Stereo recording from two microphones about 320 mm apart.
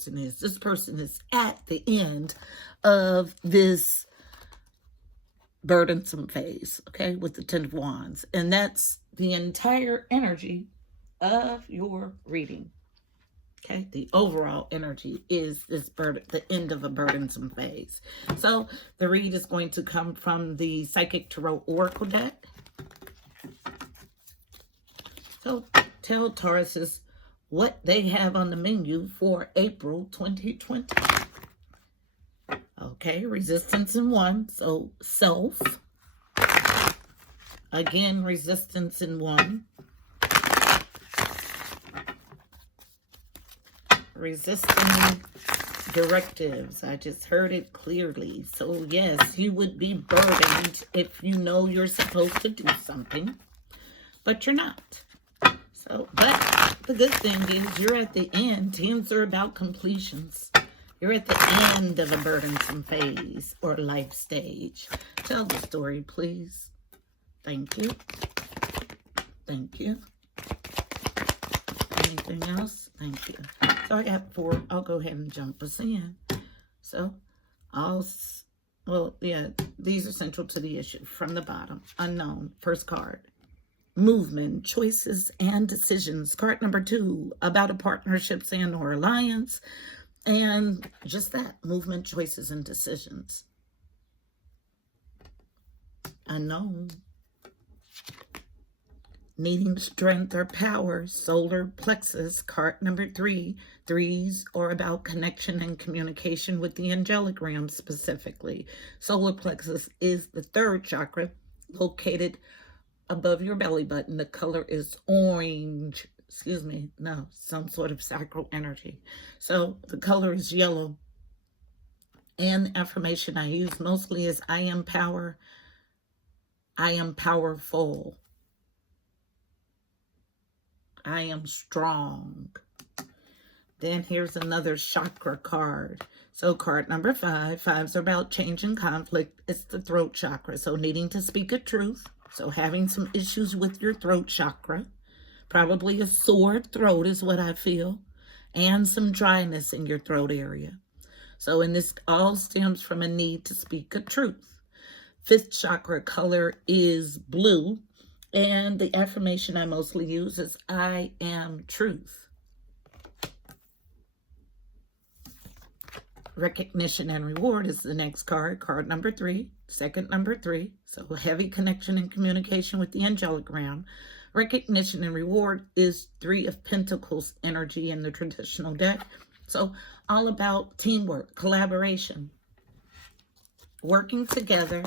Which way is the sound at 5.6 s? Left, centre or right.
Centre.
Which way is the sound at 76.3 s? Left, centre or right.
Centre.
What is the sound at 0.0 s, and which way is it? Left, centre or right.
Speech, centre.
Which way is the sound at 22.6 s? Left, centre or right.
Centre.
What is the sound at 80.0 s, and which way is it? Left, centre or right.
Speech, centre.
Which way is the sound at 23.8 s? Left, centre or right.
Centre.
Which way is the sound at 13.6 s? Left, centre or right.
Right.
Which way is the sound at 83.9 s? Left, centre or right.
Centre.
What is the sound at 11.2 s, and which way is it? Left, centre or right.
Speech, right.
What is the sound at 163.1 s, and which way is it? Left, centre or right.
Typewriter, centre.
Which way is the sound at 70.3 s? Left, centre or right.
Centre.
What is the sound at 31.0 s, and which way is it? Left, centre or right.
Crumpling, centre.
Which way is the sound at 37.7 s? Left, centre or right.
Centre.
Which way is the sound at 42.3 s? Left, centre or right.
Centre.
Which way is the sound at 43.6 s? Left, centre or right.
Centre.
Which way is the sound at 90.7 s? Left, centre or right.
Centre.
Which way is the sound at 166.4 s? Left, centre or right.
Centre.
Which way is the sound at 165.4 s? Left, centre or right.
Centre.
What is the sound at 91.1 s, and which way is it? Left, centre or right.
Speech, centre.